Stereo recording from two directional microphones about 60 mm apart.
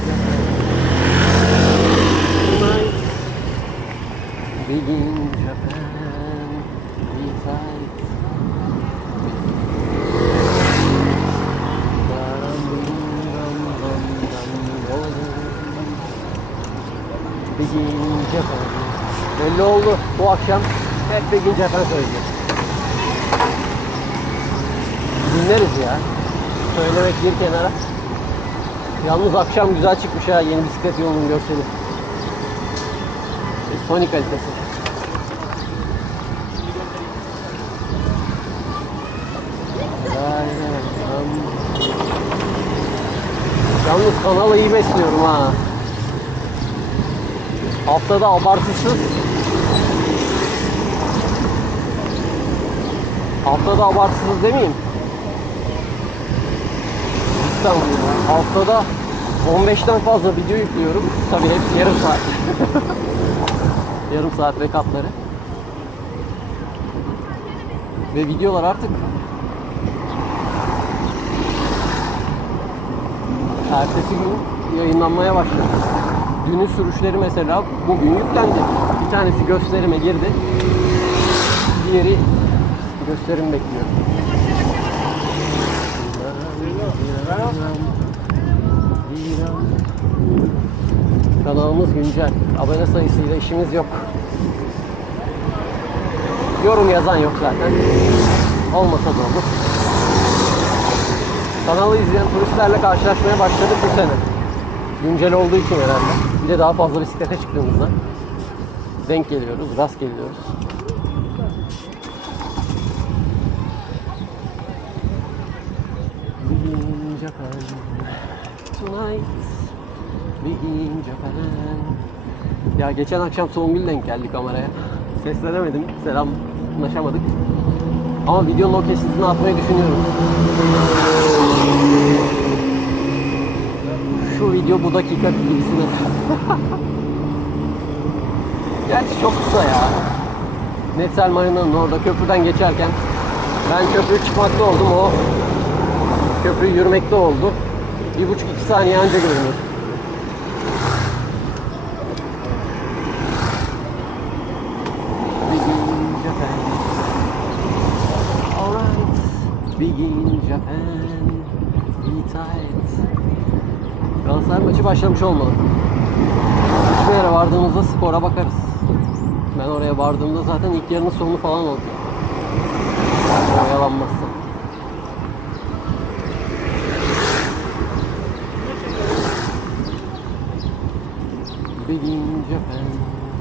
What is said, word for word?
In Japan, besides Begin Japan. Belli oldu, bu akşam hep Begin Japan söyleyeceğiz. Dinleriz ya. Söylemek bir kenara. Yalnız akşam güzel çıkmış ha, yeni bisiklet yolunun görseli. Sony kalitesi. Yalnız kanalı iyi besliyorum ha. Haftada abartısız Haftada abartısız demeyeyim. Cidden haftada on beşten fazla video yüklüyorum. Tabii hepsi yarım saat. Yarım saat rekatları. Ve videolar artık ertesi gün yayınlanmaya başladı. Dünün sürüşleri mesela bugün yüklendi. Bir tanesi gösterime girdi. Diğeri gösterim bekliyor. Kanalımız güncel. Abone sayısıyla işimiz yok. Yorum yazan yok zaten. Olmasa da olur. Kanalı izleyen turistlerle karşılaşmaya başladık bu sene. Güncel olduğu için herhalde. Bir de daha fazla bisiklete çıktığımızda denk geliyoruz, rast geliyoruz. Begin Japan tonight. Begin Japan. Ya geçen akşam Songül denk geldi kameraya. Seslenemedim, selamlaşamadık. Ama videonun o kesitini atmayı düşünüyorum. Şu video bu dakika gibisine. Gerçi çok kısa ya. Netsel Marina'nın orada köprüden geçerken ben köprüyü çıkmakta oldum, o köprüyü yürümekte oldu. Bir buçuk iki saniye anca görünüyor. Begin Japan. Alright. Begin Japan. Be tight. Galatasaray maçı başlamış olmalı. Hiçbir yere vardığımızda skora bakarız. Ben oraya vardığımda zaten ilk yarının sonu falan oldu. Oyalanmazsa. Begin Japan.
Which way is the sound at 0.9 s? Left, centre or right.
Right.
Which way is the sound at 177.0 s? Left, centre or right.
Left.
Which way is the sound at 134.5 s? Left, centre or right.
Left.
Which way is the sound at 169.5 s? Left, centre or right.
Left.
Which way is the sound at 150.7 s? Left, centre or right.
Left.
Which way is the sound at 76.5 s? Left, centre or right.
Left.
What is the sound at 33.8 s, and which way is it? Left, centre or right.
Speech, left.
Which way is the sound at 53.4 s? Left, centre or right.
Left.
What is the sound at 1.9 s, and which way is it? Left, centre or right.
Vehicle, centre.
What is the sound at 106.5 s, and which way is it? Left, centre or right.
Speech, left.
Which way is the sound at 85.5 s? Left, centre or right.
Left.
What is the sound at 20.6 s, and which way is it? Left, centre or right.
Vehicle, left.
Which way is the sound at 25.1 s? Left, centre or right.
Left.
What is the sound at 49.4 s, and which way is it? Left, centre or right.
Vehicle, left.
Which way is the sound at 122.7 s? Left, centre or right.
Left.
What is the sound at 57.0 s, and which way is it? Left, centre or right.
Vehicle, left.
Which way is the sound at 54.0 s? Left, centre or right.
Left.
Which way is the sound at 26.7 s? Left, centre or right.
Left.